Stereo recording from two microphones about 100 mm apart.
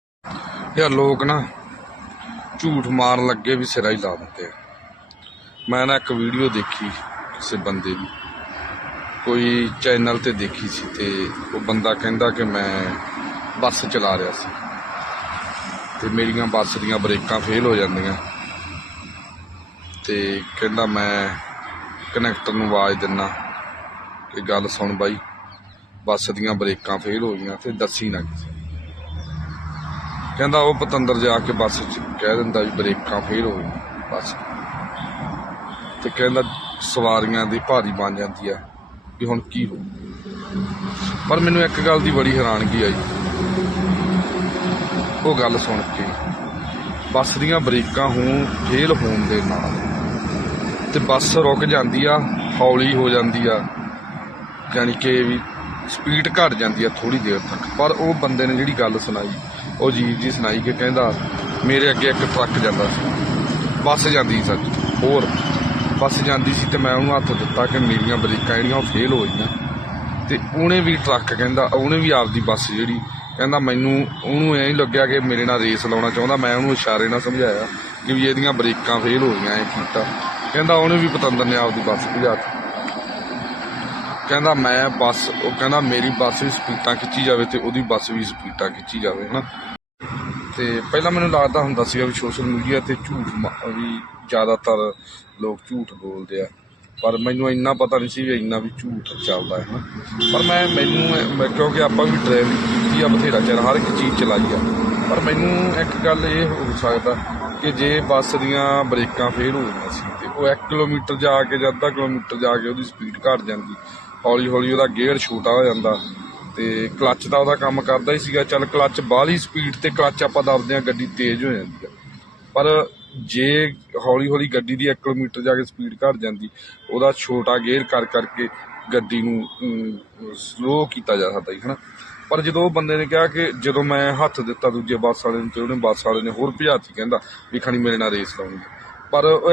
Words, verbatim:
ਯਾਰ ਲੋਕ ਨਾ ਝੂਠ ਮਾਰਨ ਲੱਗੇ ਵੀ ਸਿਰਾ ਹੀ ਲਾ ਦਿੰਦੇ ਆ। ਮੈਂ ਨਾ ਇੱਕ ਵੀਡੀਓ ਦੇਖੀ ਕਿਸੇ ਬੰਦੇ ਦੀ, ਕੋਈ ਚੈਨਲ ਤੇ ਦੇਖੀ ਸੀ, ਤੇ ਉਹ ਬੰਦਾ ਕਹਿੰਦਾ ਕਿ ਮੈਂ ਬੱਸ ਚਲਾ ਰਿਹਾ ਸੀ ਤੇ ਮੇਰੀਆਂ ਬੱਸ ਦੀਆਂ ਬ੍ਰੇਕਾਂ ਫੇਲ ਹੋ ਜਾਂਦੀਆਂ, ਤੇ ਕਹਿੰਦਾ ਮੈਂ ਕਨੈਕਟਰ ਨੂੰ ਆਵਾਜ਼ ਦਿੰਦਾ ਕਿ ਗੱਲ ਸੁਣ ਬਾਈ, ਬੱਸ ਦੀਆਂ ਬ੍ਰੇਕਾਂ ਫੇਲ ਹੋ ਗਈਆਂ ਤੇ ਦੱਸੀ ਨਾ ਕਿਸੇ। ਕਹਿੰਦਾ ਉਹ ਪਤੰਦਰ ਜਾ ਕੇ ਬੱਸ 'ਚ ਕਹਿ ਦਿੰਦਾ ਵੀ ਬ੍ਰੇਕਾਂ ਫੇਲ ਹੋ ਗਈਆਂ ਬੱਸ, ਤੇ ਕਹਿੰਦਾ ਸਵਾਰੀਆਂ ਦੀ ਭਾਰੀ ਬਣ ਜਾਂਦੀ ਆ ਵੀ ਹੁਣ ਕੀ ਹੋ। ਪਰ ਮੈਨੂੰ ਇੱਕ ਗੱਲ ਦੀ ਬੜੀ ਹੈਰਾਨਗੀ ਆਈ ਉਹ ਗੱਲ ਸੁਣ ਕੇ, ਬੱਸ ਦੀਆਂ ਬ੍ਰੇਕਾਂ ਹੋਣ ਫੇਲ ਹੋਣ ਦੇ ਨਾਲ ਤੇ ਬੱਸ ਰੁਕ ਜਾਂਦੀ ਆ, ਹੌਲੀ ਹੋ ਜਾਂਦੀ ਆ, ਯਾਨੀ ਕਿ ਵੀ ਸਪੀਡ ਘੱਟ ਜਾਂਦੀ ਆ ਥੋੜ੍ਹੀ ਦੇਰ ਤੱਕ। ਪਰ ਉਹ ਬੰਦੇ ਨੇ ਜਿਹੜੀ ਗੱਲ ਸੁਣਾਈ ਉਹ ਅਜੀਬ ਜੀ ਸੁਣਾਈ ਕਿ ਕਹਿੰਦਾ ਮੇਰੇ ਅੱਗੇ ਇੱਕ ਟਰੱਕ ਜਾਂਦਾ ਸੀ, ਬੱਸ ਜਾਂਦੀ ਸੀ ਸੱਚ ਹੋਰ ਬੱਸ ਜਾਂਦੀ ਸੀ, ਤੇ ਮੈਂ ਉਹਨੂੰ ਹੱਥ ਦਿੱਤਾ ਕਿ ਮੇਰੀਆਂ ਬ੍ਰੇਕਾਂ ਜਿਹੜੀਆਂ ਉਹ ਫੇਲ ਹੋ ਗਈਆਂ, ਤੇ ਉਹਨੇ ਵੀ ਟਰੱਕ ਕਹਿੰਦਾ ਉਹਨੇ ਵੀ ਆਪਦੀ ਬੱਸ ਜਿਹੜੀ ਕਹਿੰਦਾ ਮੈਨੂੰ ਉਹਨੂੰ ਐਂ ਲੱਗਿਆ ਕਿ ਮੇਰੇ ਨਾਲ ਰੇਸ ਲਾਉਣਾ ਚਾਹੁੰਦਾ। ਮੈਂ ਉਹਨੂੰ ਇਸ਼ਾਰੇ ਨਾਲ ਸਮਝਾਇਆ ਕਿ ਵੀ ਇਹਦੀਆਂ ਬ੍ਰੇਕਾਂ ਫੇਲ ਹੋ ਗਈਆਂ, ਐਂ ਕੀਤਾ। ਕਹਿੰਦਾ ਉਹਨੇ ਵੀ ਪਤੰਦਰ ਨੇ ਆਪਦੀ ਬੱਸ ਭਜਾਤੀ। ਕਹਿੰਦਾ ਮੈਂ ਬੱਸ ਉਹ ਕਹਿੰਦਾ ਮੇਰੀ ਬੱਸ ਵੀ ਸਪੀਡਾਂ ਖਿੱਚੀ ਜਾਵੇ ਤੇ ਉਹਦੀ ਬੱਸ ਵੀ ਸਪੀਡਾਂ ਖਿੱਚੀ ਜਾਵੇ ਹੈ ਨਾ। ਤੇ ਪਹਿਲਾਂ ਮੈਨੂੰ ਲੱਗਦਾ ਹੁੰਦਾ ਸੀਗਾ ਵੀ ਸੋਸ਼ਲ ਮੀਡੀਆ 'ਤੇ ਝੂਠ ਵੀ ਜ਼ਿਆਦਾਤਰ ਲੋਕ ਝੂਠ ਬੋਲਦੇ ਆ, ਪਰ ਮੈਨੂੰ ਇੰਨਾ ਪਤਾ ਨਹੀਂ ਸੀ ਵੀ ਇੰਨਾ ਵੀ ਝੂਠ ਚੱਲਦਾ ਹੈ ਨਾ। ਪਰ ਮੈਂ ਮੈਨੂੰ ਕਿਉਂਕਿ ਆਪਾਂ ਵੀ ਡਰਾਈਵਿੰਗ ਕੀਤੀ ਆ ਬਥੇਰਾ ਚਿਰ, ਹਰ ਇੱਕ ਚੀਜ਼ ਚਲਾਈ ਆ, ਪਰ ਮੈਨੂੰ ਇੱਕ ਗੱਲ ਇਹ ਹੋ ਸਕਦਾ ਕਿ ਜੇ ਬੱਸ ਦੀਆਂ ਬ੍ਰੇਕਾਂ ਫੇਲ ਹੋ ਗਈਆਂ ਸੀ ਤੇ ਉਹ ਇੱਕ ਕਿਲੋਮੀਟਰ ਜਾ ਕੇ ਜਾਂ ਅੱਧਾ ਕਿਲੋਮੀਟਰ ਜਾ ਕੇ ਉਹਦੀ ਸਪੀਡ ਘੱਟ ਜਾਂਦੀ, ਹੌਲੀ ਹੌਲੀ ਉਹਦਾ ਗੇਅਰ ਛੋਟਾ ਹੋ ਜਾਂਦਾ, ਤੇ ਕਲੱਚ ਦਾ ਉਹਦਾ ਕੰਮ ਕਰਦਾ ਹੀ ਸੀਗਾ। ਚੱਲ ਕਲੱਚ ਬਾਹਲੀ ਸਪੀਡ ਤੇ ਕਲੱਚ ਆਪਾਂ ਦੱਬਦੇ ਹਾਂ ਗੱਡੀ ਤੇਜ਼ ਹੋ ਜਾਂਦੀ ਆ, ਪਰ ਜੇ ਹੌਲੀ ਹੌਲੀ ਗੱਡੀ ਦੀ ਇੱਕ ਕਿਲੋਮੀਟਰ ਜਾ ਕੇ ਸਪੀਡ ਘੱਟ ਜਾਂਦੀ, ਉਹਦਾ ਛੋਟਾ ਗੇਅਰ ਕਰ ਕਰਕੇ ਗੱਡੀ ਨੂੰ ਸਲੋ ਕੀਤਾ ਜਾ ਸਕਦਾ ਸੀ ਹੈ ਨਾ। ਪਰ ਜਦੋਂ ਉਹ ਬੰਦੇ ਨੇ ਕਿਹਾ ਕਿ ਜਦੋਂ ਮੈਂ ਹੱਥ ਦਿੱਤਾ ਦੂਜੇ ਬੱਸ ਵਾਲੇ ਨੂੰ ਤੇ ਉਹਨੇ ਬੱਸ ਵਾਲੇ ਨੇ ਹੋਰ ਭਜਾਤੀ, ਕਹਿੰਦਾ ਵੀ ਖਣੀ ਮੇਰੇ ਨਾਲ ਰੇਸ ਲਾਉਣੀ। ਪਰ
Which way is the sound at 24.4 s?
10° left (ahead or behind).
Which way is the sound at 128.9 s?
5° left (ahead or behind).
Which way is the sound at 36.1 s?
15° left (ahead or behind).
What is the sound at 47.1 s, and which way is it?
Speech, 15° left (ahead or behind).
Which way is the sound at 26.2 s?
5° left (ahead or behind).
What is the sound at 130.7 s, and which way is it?
A man's voice, 15° left (ahead or behind).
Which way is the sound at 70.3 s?
15° left (ahead or behind).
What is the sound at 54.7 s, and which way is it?
Speech, 15° left (ahead or behind).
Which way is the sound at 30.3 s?
5° left (ahead or behind).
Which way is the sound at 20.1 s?
5° left (ahead or behind).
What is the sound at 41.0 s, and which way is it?
Speech, 5° left (ahead or behind).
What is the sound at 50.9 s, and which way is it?
Speech, 10° left (ahead or behind).